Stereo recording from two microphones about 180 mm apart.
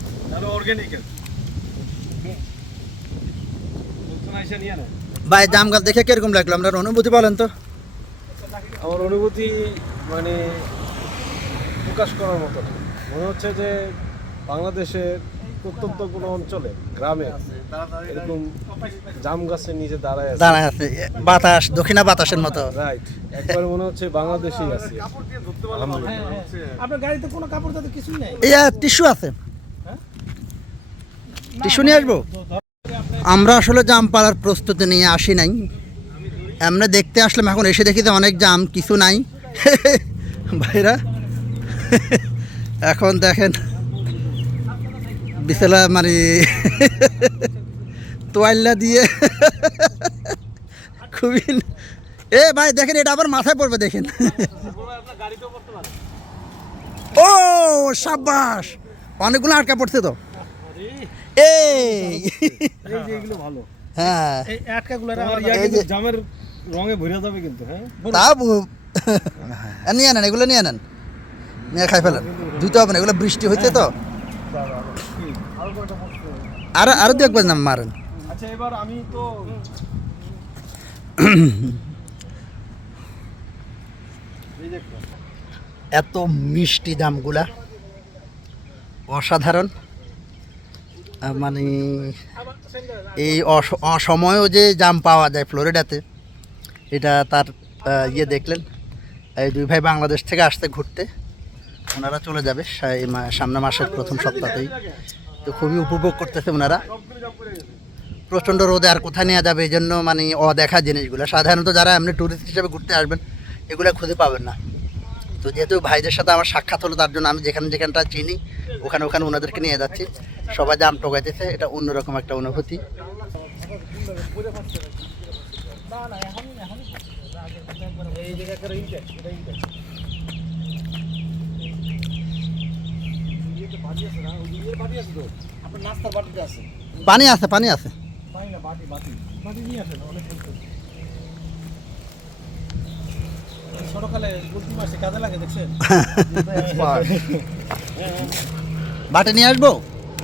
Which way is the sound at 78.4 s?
5° left (ahead or behind).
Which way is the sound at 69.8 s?
Centre (ahead or behind).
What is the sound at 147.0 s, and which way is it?
Speech, 50° right (ahead or behind).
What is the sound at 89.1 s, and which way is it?
Speech, centre (ahead or behind).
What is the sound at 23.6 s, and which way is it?
Speech, 25° right (ahead or behind).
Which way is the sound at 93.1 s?
Centre (ahead or behind).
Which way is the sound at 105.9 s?
Centre (ahead or behind).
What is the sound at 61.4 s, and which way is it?
Speech, 5° right (ahead or behind).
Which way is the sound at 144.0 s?
25° right (ahead or behind).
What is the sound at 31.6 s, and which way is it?
Speech, 5° right (ahead or behind).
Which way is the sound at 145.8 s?
Centre (ahead or behind).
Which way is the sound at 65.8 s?
50° left (ahead or behind).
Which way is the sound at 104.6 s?
20° right (ahead or behind).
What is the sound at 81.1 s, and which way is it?
A man's voice, 5° right (ahead or behind).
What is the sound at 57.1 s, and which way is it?
A man's voice, 10° right (ahead or behind).